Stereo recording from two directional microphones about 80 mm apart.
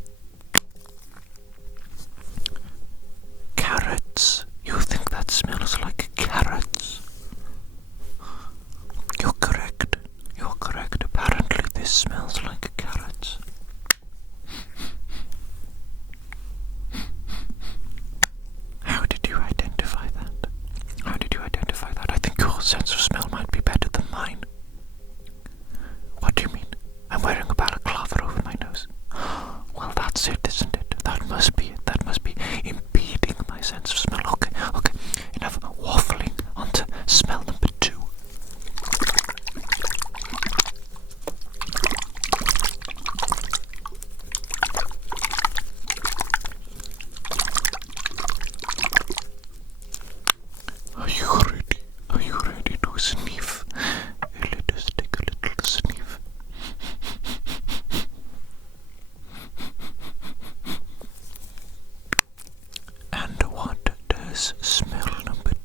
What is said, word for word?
Carrots. You think that smells like carrots? You're correct. You're correct. Apparently this smells like carrots. How did you identify that? How did you identify that? I think your sense of smell might be better than mine. What do you mean? I'm wearing a balaclava over my nose. Well, that's it, isn't it? That must be it. That must be impeding my sense of smell. Okay, okay. Enough waffling onto smell number two. Are you ready? Are you ready to sniff? Let us take a little sniff. And what does smell number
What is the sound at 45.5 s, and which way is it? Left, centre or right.
Liquid, centre.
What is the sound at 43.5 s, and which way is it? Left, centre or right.
Drip, right.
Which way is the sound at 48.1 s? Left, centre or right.
Right.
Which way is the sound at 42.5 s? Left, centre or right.
Right.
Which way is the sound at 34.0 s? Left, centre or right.
Right.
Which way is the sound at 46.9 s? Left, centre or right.
Right.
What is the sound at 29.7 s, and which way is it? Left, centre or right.
Whispering, centre.